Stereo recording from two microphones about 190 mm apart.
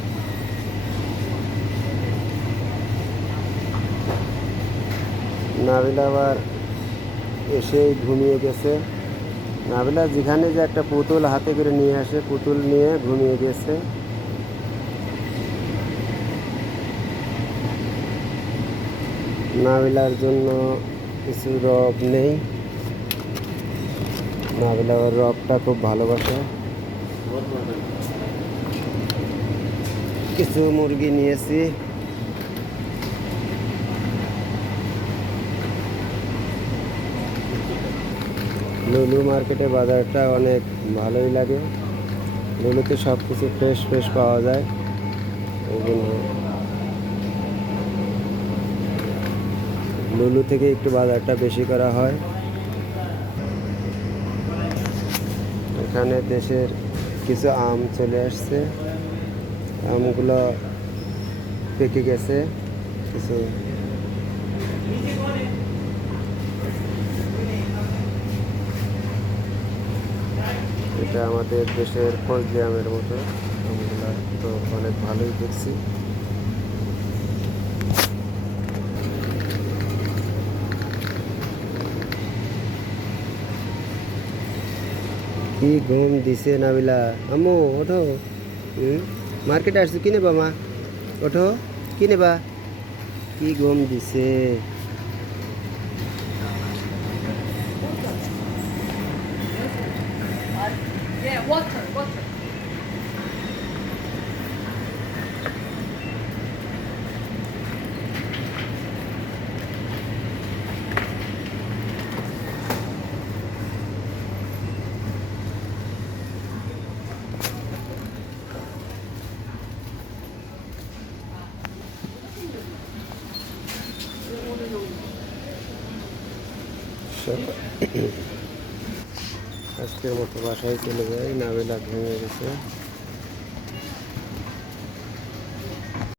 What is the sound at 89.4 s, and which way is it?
Speech, 60° right (ahead or behind).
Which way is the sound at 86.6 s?
65° right (ahead or behind).